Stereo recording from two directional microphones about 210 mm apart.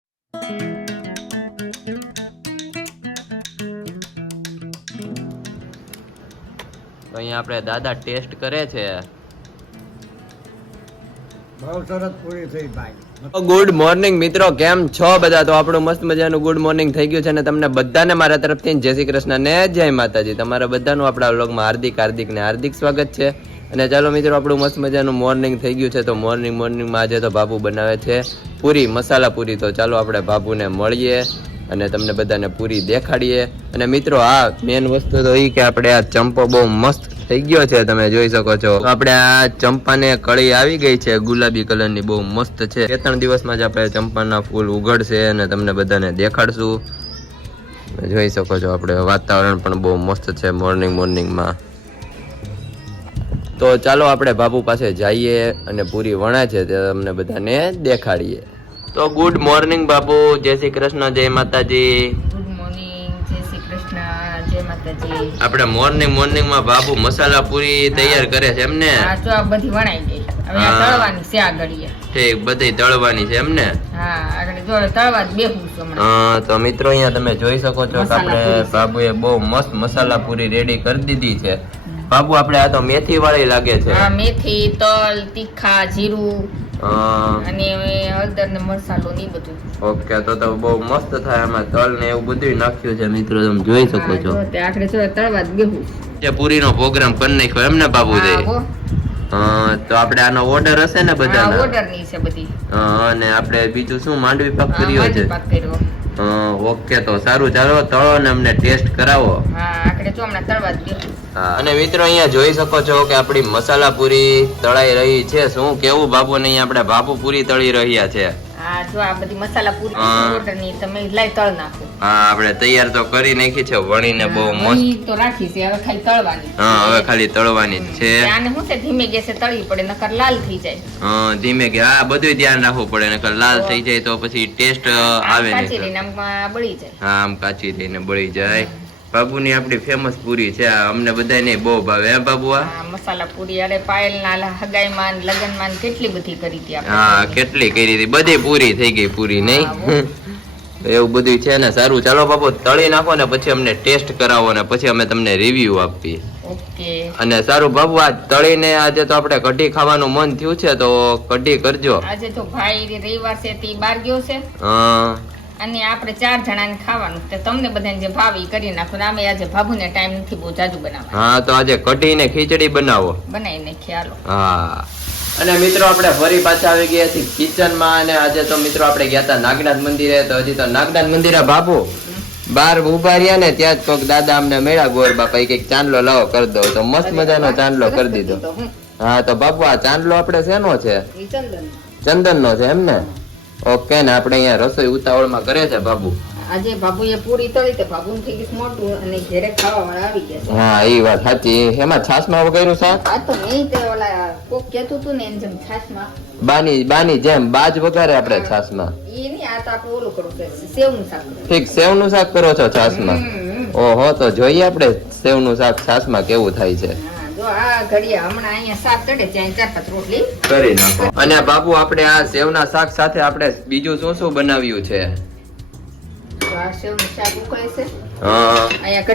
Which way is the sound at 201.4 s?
5° left (ahead or behind).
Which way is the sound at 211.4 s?
5° left (ahead or behind).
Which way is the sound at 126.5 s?
Centre (ahead or behind).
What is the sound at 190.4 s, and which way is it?
A man's voice, 5° left (ahead or behind).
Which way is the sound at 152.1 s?
10° right (ahead or behind).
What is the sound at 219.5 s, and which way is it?
Speech, centre (ahead or behind).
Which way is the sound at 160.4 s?
5° right (ahead or behind).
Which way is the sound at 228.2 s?
10° right (ahead or behind).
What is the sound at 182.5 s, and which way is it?
A woman's voice, 5° right (ahead or behind).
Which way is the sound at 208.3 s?
5° left (ahead or behind).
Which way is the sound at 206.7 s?
5° left (ahead or behind).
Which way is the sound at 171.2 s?
5° right (ahead or behind).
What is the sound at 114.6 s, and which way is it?
A man's voice, centre (ahead or behind).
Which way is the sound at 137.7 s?
5° right (ahead or behind).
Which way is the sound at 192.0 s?
10° left (ahead or behind).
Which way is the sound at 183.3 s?
Centre (ahead or behind).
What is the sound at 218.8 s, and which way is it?
A woman's voice, 35° left (ahead or behind).